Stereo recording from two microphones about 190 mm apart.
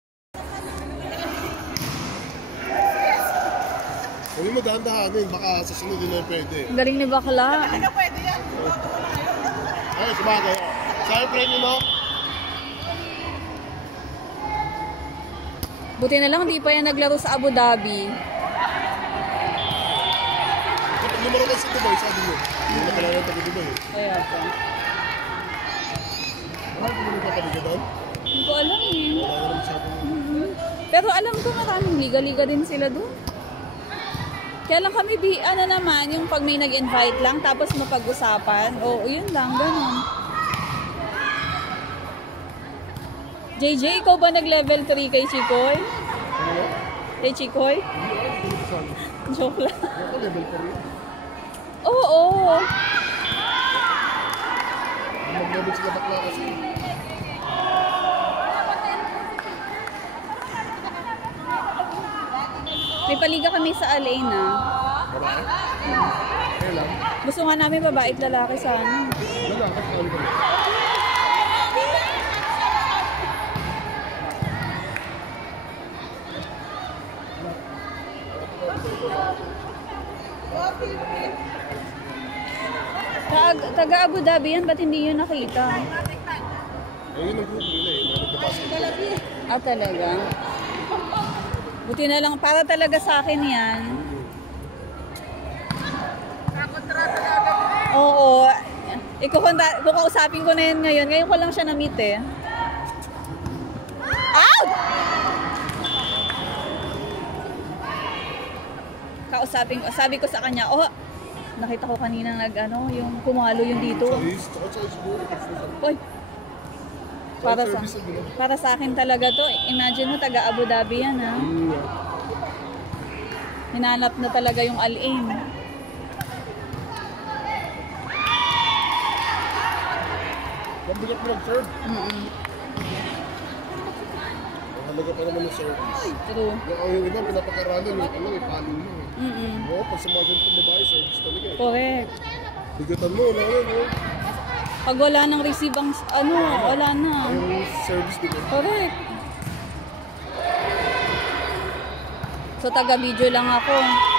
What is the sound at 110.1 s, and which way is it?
A woman's voice, 40° left (ahead or behind).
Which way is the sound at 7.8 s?
45° right (ahead or behind).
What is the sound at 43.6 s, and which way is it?
Speech, 30° left (ahead or behind).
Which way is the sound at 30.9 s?
20° left (ahead or behind).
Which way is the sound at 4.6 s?
55° left (ahead or behind).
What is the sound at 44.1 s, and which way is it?
A woman's voice, 30° left (ahead or behind).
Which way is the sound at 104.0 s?
20° left (ahead or behind).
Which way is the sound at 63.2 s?
35° left (ahead or behind).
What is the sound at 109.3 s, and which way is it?
A woman's voice, 40° left (ahead or behind).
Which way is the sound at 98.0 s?
40° left (ahead or behind).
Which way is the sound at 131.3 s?
60° left (ahead or behind).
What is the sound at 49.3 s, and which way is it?
A woman's voice, 35° left (ahead or behind).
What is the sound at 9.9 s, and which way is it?
Speech, 45° left (ahead or behind).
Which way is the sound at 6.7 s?
10° left (ahead or behind).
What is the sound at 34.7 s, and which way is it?
A woman's voice, 25° left (ahead or behind).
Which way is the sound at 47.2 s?
35° left (ahead or behind).